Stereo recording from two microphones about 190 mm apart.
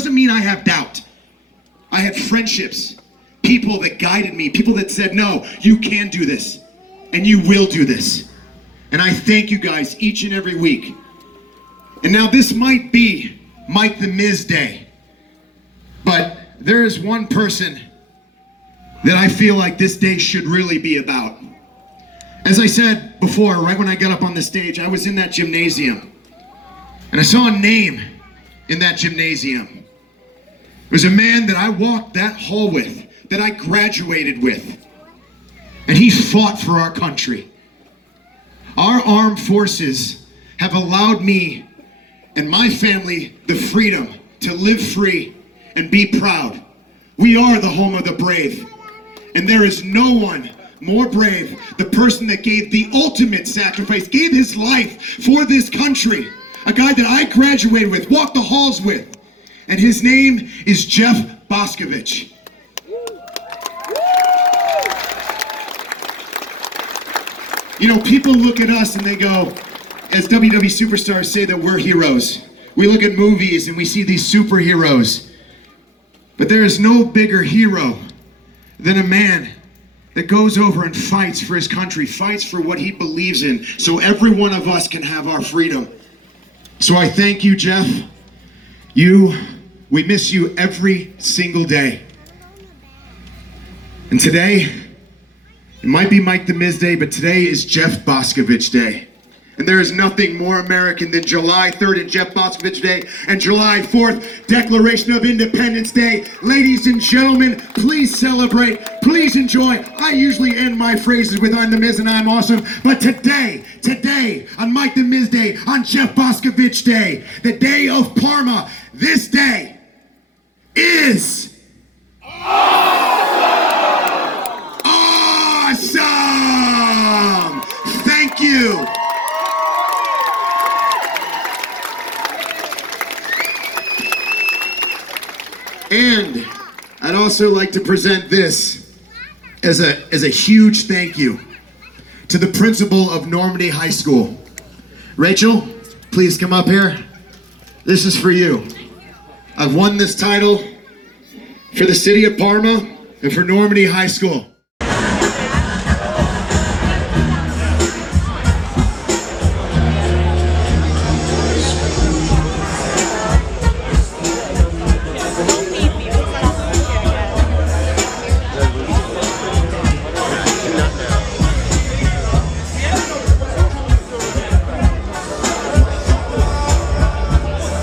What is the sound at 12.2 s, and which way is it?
A man's voice, 35° left (ahead or behind).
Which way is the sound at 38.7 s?
30° left (ahead or behind).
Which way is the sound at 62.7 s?
40° left (ahead or behind).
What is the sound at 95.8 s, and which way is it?
A man's voice, 60° right (ahead or behind).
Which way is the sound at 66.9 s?
35° left (ahead or behind).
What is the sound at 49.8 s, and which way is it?
Speech, 45° right (ahead or behind).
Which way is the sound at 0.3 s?
45° right (ahead or behind).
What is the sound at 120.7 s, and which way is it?
A man's voice, 35° left (ahead or behind).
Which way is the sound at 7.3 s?
45° right (ahead or behind).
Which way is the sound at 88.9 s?
40° left (ahead or behind).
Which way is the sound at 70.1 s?
35° left (ahead or behind).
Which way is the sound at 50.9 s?
35° left (ahead or behind).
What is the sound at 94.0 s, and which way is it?
Speech, 65° left (ahead or behind).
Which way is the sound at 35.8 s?
35° left (ahead or behind).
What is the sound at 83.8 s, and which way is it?
A man's voice, 40° left (ahead or behind).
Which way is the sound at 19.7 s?
40° left (ahead or behind).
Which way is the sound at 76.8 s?
45° right (ahead or behind).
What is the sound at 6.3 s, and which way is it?
A man's voice, 35° left (ahead or behind).